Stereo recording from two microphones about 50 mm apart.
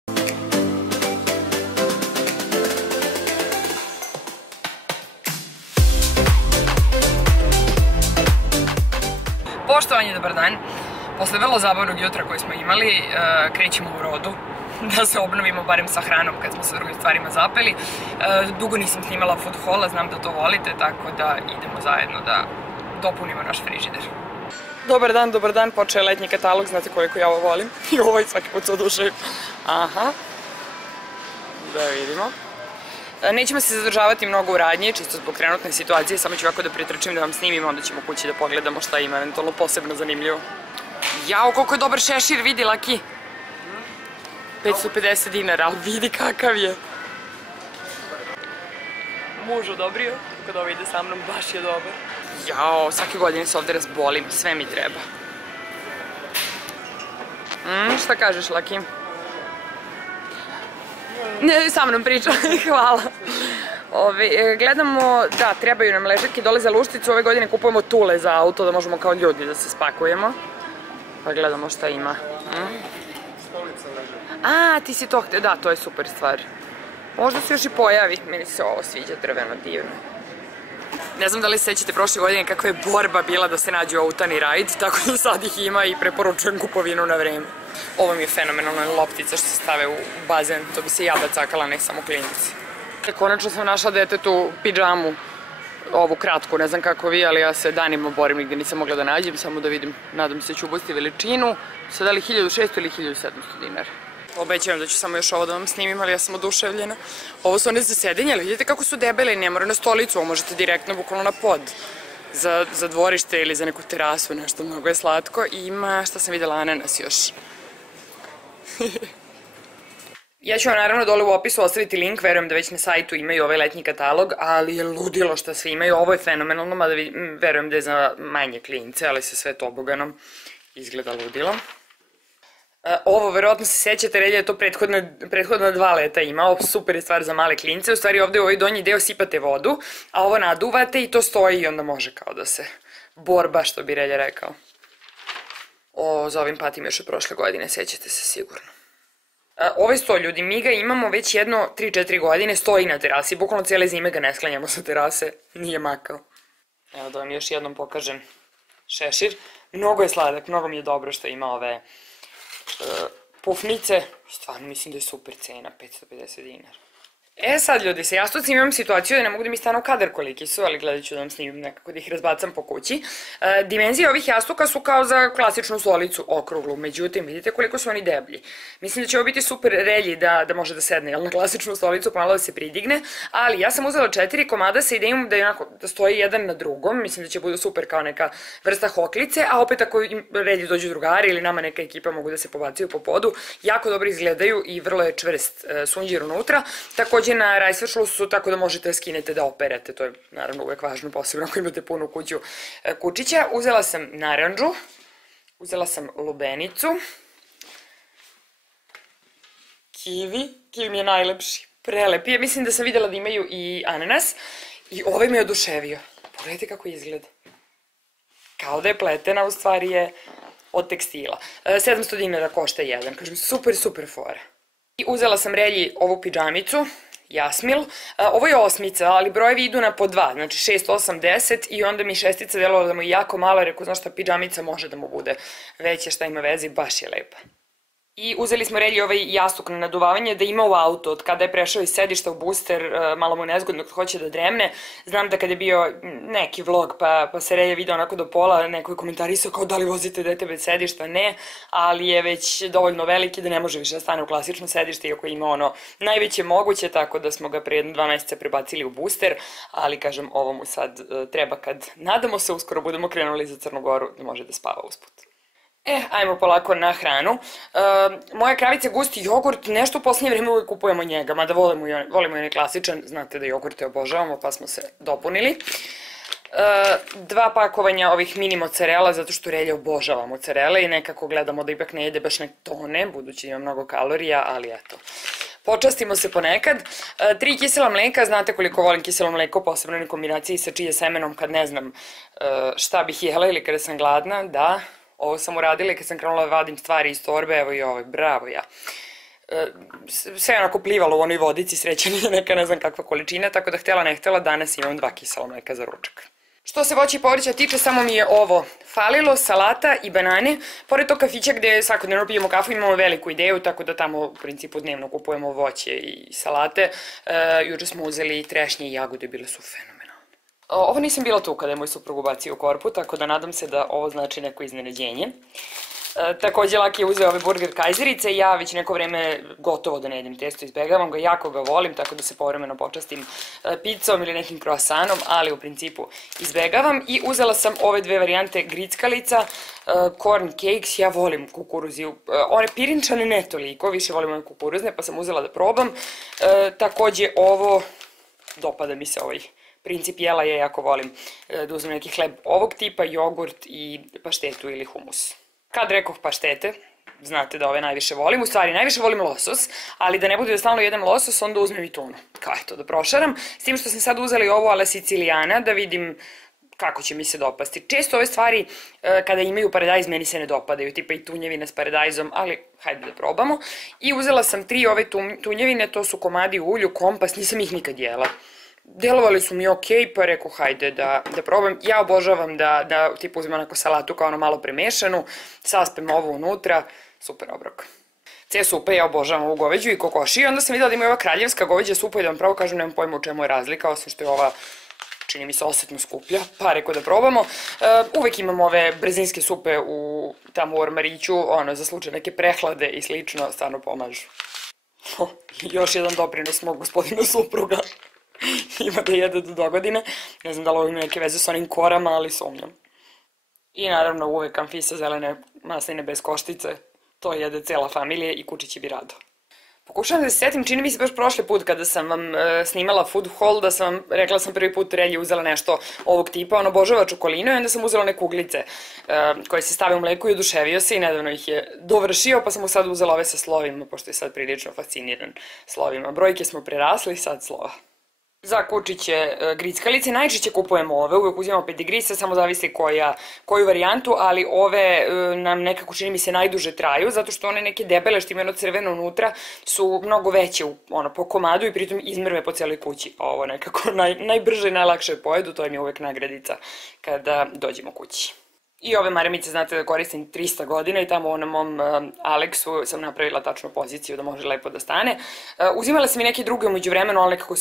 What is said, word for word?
Poštovanje, dobar dan. Posle vrlo zabavnog jutra koje smo imali, krećemo u rodu da se obnovimo barem sa hranom kad smo sa drugim stvarima zapeli. Dugo nisam snimala food haul, znam da to volite, tako da idemo zajedno da dopunimo naš frižider. Dobar dan, dobar dan, počeo je letnji katalog, znate koliko ja ovo volim. I ovaj svaki put se oduševim. Aha, da vidimo. Nećemo se zadržavati mnogo u radnji, čisto zbog trenutne situacije, samo ću ovako da pretrčim da vam snimim, onda ćemo kući da pogledamo šta ima eventualno posebno zanimljivo. Jao, koliko je dobar šešir, vidi Laki! petsto pedeset dinara, ali vidi kakav je! Muž odobrio, tako da ovo ide sa mnom, baš je dobar. Jao, svake godine se ovde razbolim, sve mi treba. Mm, šta kažeš, Laki? Ne, sa mnom pričam, hvala. Ove, gledamo, da, trebaju nam ležetke dole za lušticu, ove godine kupujemo tule za auto da možemo kao ljudi da se spakujemo. Pa gledamo šta ima. Mm? A, ti si to, da, to je super stvar. Možda se još i pojavi, meni se ovo sviđa, drveno, divno. Ne znam da li se sećate prošle godine kakva je borba bila da se nađu autani rajd, tako da sad ih ima i preporučujem kupovinu na vreme. Ovo mi je fenomenalna loptica što se stave u bazen, to bi se ja bacakala, ne samo klinici. Konačno sam našla detetu pidžamu, ovu kratku, ne znam kako vi, ali ja se danima borim, nigde nisam mogla da nađem, samo da vidim, nadam se ću ubaciti veličinu. Sada li hiljadu šesto ili hiljadu sedamsto dinara. Obećavam da ću samo još ovo da vam snimim, ali ja sam oduševljena. Ovo su one za sedenje, ali vidite kako su debele i ne mora na stolicu, ovo možete direktno bukvalno na pod. Za dvorište ili za neku terasu, nešto mnogo je slatko. I ima, šta sam videla, ananas još. Ja ću vam naravno dole u opisu ostaviti link, verujem da već na sajtu imaju ovaj letnji katalog, ali je ludilo što sve imaju, ovo je fenomenalno, mada verujem da je za manje klince, ali sa sve toboganom izgleda ludilo. Ovo, verovatno se sećate, Relja je to prethodna dva leta imao, super je stvar za male klince, u stvari ovde u ovaj donji deo sipate vodu, a ovo naduvate i to stoji i onda može kao da se borba, što bi Relja rekao. O, za ovim patim još od prošle godine, sećate se sigurno. Ovaj sto, ljudi, mi ga imamo već jedno tri četiri godine, stoji na terasi, bukvalno cijele zime ga ne sklanjamo sa terase, nije makao. Evo da vam još jednom pokažem šešir. Mnogo je sladak, mnogo mi je dobro što ima ove pufnice, stvarno mislim da je super cena, petsto pedeset dinara. E sad, ljudi, sa jastucima imam situaciju da ne mogu da mi stane u kadar koliki su, ali gledat ću da vam snimim nekako da ih razbacam po kući. Dimenzije ovih jastuka su kao za klasičnu stolicu okruglu, međutim, vidite koliko su oni deblji. Mislim da će ovo biti super Relji da može da sedne na klasičnu stolicu, pa malo da se pridigne, ali ja sam uzela četiri komada sa idejom da stoji jedan na drugom, mislim da će budu super kao neka vrsta hoklice, a opet ako Relji dođu drugari ili nama neka ekipa mogu da se pobacaju po podu, jako dobro izgledaju i vrlo je čvrst sunđir unutra. Takođe na rajsvršlu su tako da možete da skinete da operete, to je naravno uvek važno, posebno ako imate punu kuću kučića. Uzela sam naranđu, uzela sam lubenicu, kivi, kivi mi je najlepši, prelepi je, mislim da sam videla da imaju i ananas i ovaj me je oduševio. Pogledajte kako izgleda. Kao da je pletena, u stvari je od tekstila. sedamsto dinara košta jedan, kažem super, super fora. I uzela sam Relji ovu pidžamicu, Jasmil. Ovo je osmica, ali brojevi idu na po dva, znači šest, osam, deset i onda mi šestica delovala da mu je jako malo, rekao, znaš šta, pidžamica može da mu bude veća, šta ima veze i baš je lepa. I uzeli smo Relji ovaj jastuk na naduvavanje da ima u auto, od kada je prešao iz sedišta u booster, malo mu nezgodno kad hoće da dremne. Znam da kada je bio neki vlog pa, pa se Relja video onako do pola, neko je komentarisao kao da li vozite dete bez sedišta, ne, ali je već dovoljno veliki da ne može više da stane u klasično sedište, iako ima ono najveće moguće, tako da smo ga pre jedno dva meseca prebacili u booster, ali kažem, ovo mu sad treba kad, nadamo se, uskoro budemo krenuli za Crnu Goru da može da spava usput. E, ajmo polako na hranu. Moja kravica gusti jogurt, nešto u posljednje vrijeme uvijek kupujemo njega, mada volimo i onaj klasičan, znate da jogurte obožavamo pa smo se dopunili. Dva pakovanja ovih mini mozzarella, zato što Relja obožava mozzarella i nekako gledamo da ipak ne jede baš nek tone, budući ima mnogo kalorija, ali eto. Počastimo se ponekad. Tri kisela mleka, znate koliko volim kiselo mleko, posebno u kombinaciji sa čije semenom kad ne znam šta bih jela ili kada sam gladna, da. Ovo sam uradila i kad sam krenula da vadim stvari iz torbe, evo i ovo, bravo ja. Sve je onako plivalo u onoj vodici, sreća nije neka ne znam kakva količina, tako da htjela ne htjela, danas imam dva kisela mleka za ručak. Što se voća i povrća tiče, samo mi je ovo falilo, salata i banane. Pored tog kafića gde svakodnevno pijemo kafu imamo veliku ideju, tako da tamo u principu dnevno kupujemo voće i salate. Juče smo uzeli trešnje i jagode, bile su fenomenalne. Ovo nisam bila tu kada je moj suprug ubacio u korpu, tako da nadam se da ovo znači neko iznenađenje. Također Laki je uzeo ove burger kajzerice, ja već neko vreme gotovo da ne jedem testo, izbegavam ga, jako ga volim, tako da se povremeno počastim pizzom ili nekim kroasanom, ali u principu izbegavam. I uzela sam ove dve varijante grickalica, corn cakes, ja volim kukuruziju, one pirinčane ne toliko, više volim one kukuruzne, pa sam uzela da probam. Također ovo, dopada mi se ovaj princip jela, je jako volim da uzmem neki hleb ovog tipa, jogurt i paštetu ili humus. Kad rekoh paštete, znate da ove najviše volim, u stvari najviše volim losos, ali da ne bude da stalno jedem losos, onda uzmem i tunu. Kao eto, da prošaram, s tim što sam sad uzela i ovo ala sicilijana, da vidim kako će mi se dopasti. Često ove stvari, kada imaju paradajz, meni se ne dopadaju, tipa i tunjevina s paradajzom, ali hajde da probamo. I uzela sam tri ove tunjevine, to su komadi u ulju, kompas, nisam ih nikad jela. Delovali su mi okej, pa rekao hajde da probam. Ja obožavam da tipa uzmem onako salatu kao ono malo premešanu, saspem ovo unutra, super obrok. Ce supe, ja obožavam ovu goveđu i kokoši i onda sam vidjela da ima ova kraljevska goveđa supa i da vam pravo kažem, nemam pojma u čemu je razlika, osim što je ova, čini mi se, osetno skuplja, pa rekao da probamo. Uvek imam ove brzinske supe tamo u ormariću, ono, za slučaj neke prehlade i slično, stvarno pomažu. Još jedan doprinos mog gospodina supruga. Ima da jede do dogodine, ne znam da li ovo ima neke veze s onim korama, ali sumnjam. I naravno uvek amfisa zelene masline bez koštice, to jede cela familija i kučići bi rado. Pokušavam da se setim, čini mi se baš prošli put kada sam vam snimala food haul, da sam, rekla sam prvi put Relji uzela nešto ovog tipa, on obožava čokolinu i onda sam uzela one kuglice koje se stave u mleku i oduševio se i nedavno ih je dovršio, pa sam mu sad uzela ove sa slovima, pošto je sad prilično fasciniran slovima. Brojke smo prerasli, sad slova. Za kučiće grickalice najčešće kupujemo ove, uvijek uzimamo pedigrise, samo zavisi koju varijantu, ali ove nam nekako čini mi se najduže traju, zato što one neke debele što imaju ono crveno unutra su mnogo veće po komadu i pritom izmrve po cijeloj kući. Ovo nekako najbrže i najlakše pojedu, to je mi uvijek nagradica kada dođemo kući. I ove maramice znate da koristim trista godina i tamo na mom Alexu sam napravila tačnu poziciju da može lepo da stane. Uzimala sam i neke druge umeđu vremenu, ali nekako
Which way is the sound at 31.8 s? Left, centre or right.
Centre.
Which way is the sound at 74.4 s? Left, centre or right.
Right.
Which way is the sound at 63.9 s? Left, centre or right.
Right.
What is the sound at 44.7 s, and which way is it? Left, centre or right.
Speech, centre.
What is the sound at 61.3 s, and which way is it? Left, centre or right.
Speech, right.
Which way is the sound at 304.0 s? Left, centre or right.
Centre.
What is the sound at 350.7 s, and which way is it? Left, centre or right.
Speech, centre.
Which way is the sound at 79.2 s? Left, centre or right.
Right.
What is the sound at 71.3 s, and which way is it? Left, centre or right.
Speech, right.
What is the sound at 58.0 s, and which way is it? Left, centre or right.
Speech, right.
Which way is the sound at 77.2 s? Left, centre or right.
Right.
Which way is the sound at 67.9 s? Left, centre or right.
Right.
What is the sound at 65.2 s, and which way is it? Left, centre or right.
Speech, right.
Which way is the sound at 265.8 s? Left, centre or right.
Centre.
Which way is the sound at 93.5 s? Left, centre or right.
Centre.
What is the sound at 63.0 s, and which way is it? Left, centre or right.
Music, right.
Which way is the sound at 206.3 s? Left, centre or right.
Centre.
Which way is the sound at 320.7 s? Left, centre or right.
Centre.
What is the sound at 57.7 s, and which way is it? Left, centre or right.
Speech, centre.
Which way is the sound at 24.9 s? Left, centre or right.
Centre.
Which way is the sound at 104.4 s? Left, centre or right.
Centre.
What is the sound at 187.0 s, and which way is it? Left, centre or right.
Speech, centre.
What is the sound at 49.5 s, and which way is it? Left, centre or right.
Speech, right.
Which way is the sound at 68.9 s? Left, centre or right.
Right.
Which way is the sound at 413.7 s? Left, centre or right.
Centre.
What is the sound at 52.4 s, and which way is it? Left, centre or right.
Speech, centre.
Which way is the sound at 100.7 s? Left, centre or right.
Centre.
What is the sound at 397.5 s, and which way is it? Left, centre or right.
Speech, centre.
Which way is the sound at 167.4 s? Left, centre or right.
Centre.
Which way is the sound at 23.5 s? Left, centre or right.
Centre.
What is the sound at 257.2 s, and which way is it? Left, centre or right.
Speech, centre.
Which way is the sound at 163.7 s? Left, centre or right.
Centre.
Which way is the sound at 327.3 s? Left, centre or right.
Centre.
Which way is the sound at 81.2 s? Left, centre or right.
Centre.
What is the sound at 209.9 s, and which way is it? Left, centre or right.
Speech, centre.